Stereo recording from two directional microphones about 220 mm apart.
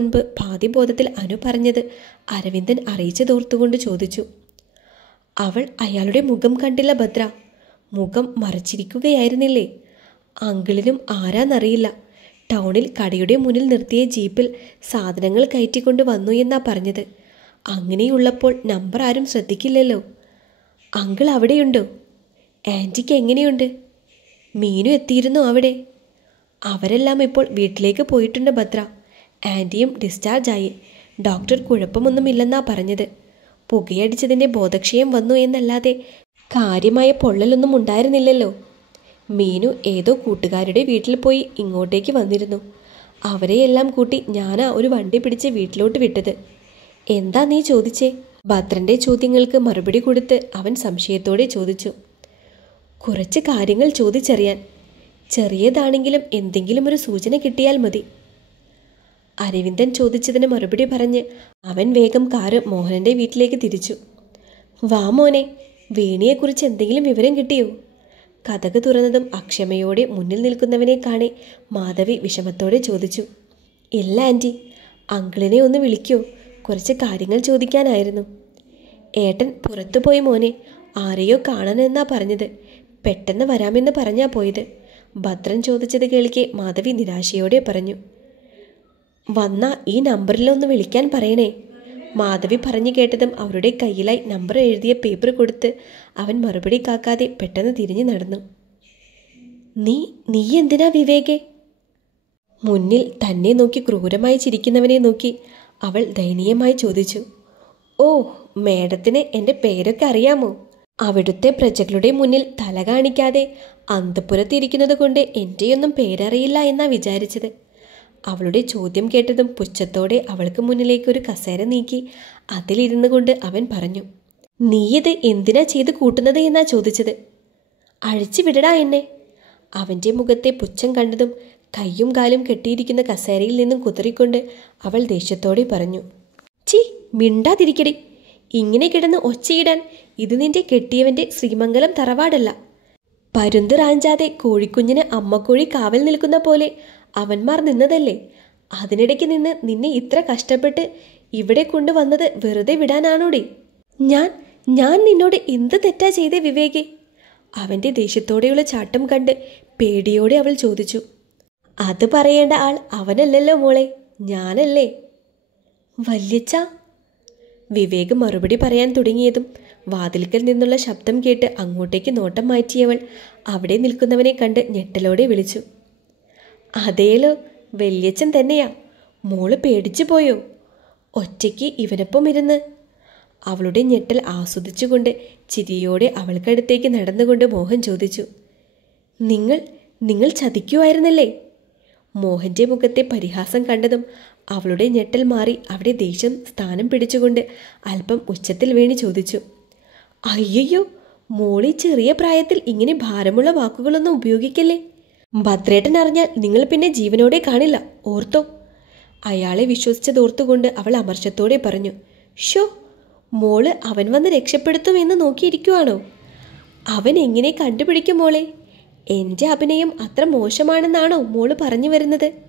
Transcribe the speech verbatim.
മുൻപ് പാതിബോധത്തിൽ അനു പറഞ്ഞത് അരവിന്ദൻ അറിയിച്ചതോർത്തുകൊണ്ട് ചോദിച്ചു. അവൾ അയാളുടെ മുഖം കണ്ടില്ല ഭദ്ര. മുഖം മറച്ചിരിക്കുകയായിരുന്നില്ലേ? അങ്കിളിനും ആരാന്നറിയില്ല. ടൗണിൽ കടയുടെ മുന്നിൽ നിർത്തിയ ജീപ്പിൽ സാധനങ്ങൾ കയറ്റിക്കൊണ്ട് വന്നു എന്നാ പറഞ്ഞത്. അങ്ങനെയുള്ളപ്പോൾ നമ്പർ ആരും ശ്രദ്ധിക്കില്ലല്ലോ. അങ്കിൾ അവിടെയുണ്ടോ? ആൻറ്റിക്ക് എങ്ങനെയുണ്ട്? മീനു എത്തിയിരുന്നോ അവിടെ? അവരെല്ലാം ഇപ്പോൾ വീട്ടിലേക്ക് പോയിട്ടുണ്ട് ഭദ്ര. ആൻറ്റിയും ഡിസ്ചാർജായി. ഡോക്ടർ കുഴപ്പമൊന്നുമില്ലെന്നാ പറഞ്ഞത്. പുകയടിച്ചതിൻ്റെ ബോധക്ഷയം വന്നു എന്നല്ലാതെ കാര്യമായ പൊള്ളലൊന്നും ഉണ്ടായിരുന്നില്ലല്ലോ. മീനു ഏതോ കൂട്ടുകാരുടെ വീട്ടിൽ പോയി ഇങ്ങോട്ടേക്ക് വന്നിരുന്നു. അവരെയെല്ലാം കൂട്ടി ഞാനാ ഒരു വണ്ടി പിടിച്ച് വീട്ടിലോട്ട് വിട്ടത്. എന്താ നീ ചോദിച്ചേ? ഭദ്രൻ്റെ ചോദ്യങ്ങൾക്ക് മറുപടി കൊടുത്ത് അവൻ സംശയത്തോടെ ചോദിച്ചു. കുറച്ച് കാര്യങ്ങൾ ചോദിച്ചറിയാൻ. ചെറിയതാണെങ്കിലും എന്തെങ്കിലും ഒരു സൂചന കിട്ടിയാൽ മതി. അരവിന്ദൻ ചോദിച്ചതിന് മറുപടി പറഞ്ഞ് അവൻ വേഗം കാറ് മോഹനൻ്റെ വീട്ടിലേക്ക് തിരിച്ചു. വാ മോനെ, വേണിയെക്കുറിച്ച് എന്തെങ്കിലും വിവരം കിട്ടിയോ? കതക് തുറന്നതും അക്ഷമയോടെ മുന്നിൽ നിൽക്കുന്നവനെ കാണെ മാധവി വിഷമത്തോടെ ചോദിച്ചു. ഇല്ല ആൻറ്റി, അങ്കിളിനെ ഒന്ന് വിളിക്കൂ, കുറച്ച് കാര്യങ്ങൾ ചോദിക്കാനായിരുന്നു. ഏട്ടൻ പുറത്തുപോയി മോനെ, ആരെയോ കാണാനെന്നാ പറഞ്ഞത്. പെട്ടെന്ന് വരാമെന്ന് പറഞ്ഞാ പോയത്. ഭദ്രൻ ചോദിച്ചത് കേൾക്കെ മാധവി നിരാശയോടെ പറഞ്ഞു. വന്നാ ഈ നമ്പറിലൊന്ന് വിളിക്കാൻ പറയണേ. മാധവി പറഞ്ഞു കേട്ടതും അവരുടെ കയ്യിലായി നമ്പർ എഴുതിയ പേപ്പർ കൊടുത്ത് അവൻ മറുപടി കാക്കാതെ പെട്ടെന്ന് തിരിഞ്ഞു നടന്നു. നീ നീ എന്തിനാ വിവേകെ? മുന്നിൽ തന്നെ നോക്കി ക്രൂരമായി ചിരിക്കുന്നവനെ നോക്കി അവൾ ദയനീയമായി ചോദിച്ചു. ഓ, മേഡത്തിന് എൻ്റെ പേരൊക്കെ അറിയാമോ? അവിടുത്തെ പ്രജകളുടെ മുന്നിൽ തല കാണിക്കാതെ അന്തപ്പുരത്തിരിക്കുന്നത് കൊണ്ട് എൻ്റെയൊന്നും പേരറിയില്ല എന്നാ വിചാരിച്ചത്. അവളുടെ ചോദ്യം കേട്ടതും പുച്ഛത്തോടെ അവൾക്ക് മുന്നിലേക്ക് ഒരു കസേര നീക്കി അതിലിരുന്നു കൊണ്ട് അവൻ പറഞ്ഞു. നീ ഇത് എന്തിനാ ചെയ്ത് കൂട്ടുന്നത് എന്നാ ചോദിച്ചത്. അഴിച്ചു വിടടാ എന്നെ. അവൻ്റെ മുഖത്തെ പുച്ഛം കണ്ടതും കയ്യും കാലും കെട്ടിയിരിക്കുന്ന കസേരയിൽ നിന്നും കുതറിക്കൊണ്ട് അവൾ ദേഷ്യത്തോടെ പറഞ്ഞു. ചീ, മിണ്ടാതിരിക്കടി. ഇങ്ങനെ കിടന്ന് ഒച്ചയിടാൻ ഇത് നിന്റെ കെട്ടിയവൻ്റെ ശ്രീമംഗലം തറവാടല്ല. പരുന്ത് റാഞ്ചാതെ കോഴിക്കുഞ്ഞിന് അമ്മക്കോഴി കാവൽ നിൽക്കുന്ന പോലെ അവന്മാർ നിന്നതല്ലേ. അതിനിടയ്ക്ക് നിന്ന് നിന്നെ ഇത്ര കഷ്ടപ്പെട്ട് ഇവിടെ കൊണ്ടുവന്നത് വെറുതെ വിടാനാണോടി? ഞാൻ ഞാൻ നിന്നോട് എന്ത് തെറ്റാ ചെയ്തേ വിവേകെ? അവൻ്റെ ദേഷ്യത്തോടെയുള്ള ചാട്ടം കണ്ട് പേടിയോടെ അവൾ ചോദിച്ചു. അത് പറയേണ്ട ആൾ അവനല്ലല്ലോ മോളെ, ഞാനല്ലേ. വല്യച്ഛ. വിവേക് മറുപടി പറയാൻ തുടങ്ങിയതും വാതിൽക്കൽ നിന്നുള്ള ശബ്ദം കേട്ട് അങ്ങോട്ടേക്ക് നോട്ടം മാറ്റിയവൾ അവിടെ നിൽക്കുന്നവനെ കണ്ട് ഞെട്ടലോടെ വിളിച്ചു. അതേലോ, വല്യച്ഛൻ തന്നെയാ. മോള് പേടിച്ചു പോയോ? ഒറ്റയ്ക്ക് ഇവനൊപ്പം ഇരുന്ന്. അവളുടെ ഞെട്ടൽ ആസ്വദിച്ചുകൊണ്ട് ചിരിയോടെ അവൾക്കടുത്തേക്ക് നടന്നുകൊണ്ട് മോഹൻ ചോദിച്ചു. നിങ്ങൾ നിങ്ങൾ ചതിക്കുമായിരുന്നല്ലേ? മോഹൻ്റെ മുഖത്തെ പരിഹാസം കണ്ടതും അവളുടെ ഞെട്ടൽ മാറി അവിടെ ദേഷ്യം സ്ഥാനം പിടിച്ചുകൊണ്ട് അല്പം ഉച്ചത്തിൽ വേണി ചോദിച്ചു. അയ്യോ, മോളി ചെറിയ പ്രായത്തിൽ ഇങ്ങനെ ഭാരമുള്ള വാക്കുകളൊന്നും ഉപയോഗിക്കല്ലേ. ഭദ്രേട്ടൻ അറിഞ്ഞാൽ നിങ്ങൾ പിന്നെ ജീവനോടെ കാണില്ല, ഓർത്തോ. അയാളെ വിശ്വസിച്ചതോർത്തുകൊണ്ട് അവൾ അമർഷത്തോടെ പറഞ്ഞു. ഷോ, മോള് അവൻ വന്ന് രക്ഷപ്പെടുത്തുമെന്ന് നോക്കിയിരിക്കുവാണോ? അവൻ എങ്ങനെ കണ്ടുപിടിക്കും മോളെ? എൻ്റെ അഭിനയം അത്ര മോശമാണെന്നാണോ മോള് പറഞ്ഞു വരുന്നത്?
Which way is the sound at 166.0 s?
40° right (ahead or behind).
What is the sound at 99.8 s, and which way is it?
A woman's voice, 40° right (ahead or behind).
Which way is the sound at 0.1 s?
40° right (ahead or behind).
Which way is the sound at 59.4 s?
40° right (ahead or behind).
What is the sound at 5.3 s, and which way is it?
A woman's voice, 40° right (ahead or behind).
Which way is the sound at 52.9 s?
40° right (ahead or behind).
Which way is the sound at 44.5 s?
35° right (ahead or behind).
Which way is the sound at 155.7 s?
40° right (ahead or behind).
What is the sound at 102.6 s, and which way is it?
A woman's voice, 35° right (ahead or behind).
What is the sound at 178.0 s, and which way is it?
A woman's voice, 40° right (ahead or behind).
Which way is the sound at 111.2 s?
40° right (ahead or behind).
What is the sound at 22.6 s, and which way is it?
A woman's voice, 45° right (ahead or behind).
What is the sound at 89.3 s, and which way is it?
A woman's voice, 35° right (ahead or behind).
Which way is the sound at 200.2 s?
45° right (ahead or behind).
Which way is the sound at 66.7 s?
35° right (ahead or behind).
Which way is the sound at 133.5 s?
35° right (ahead or behind).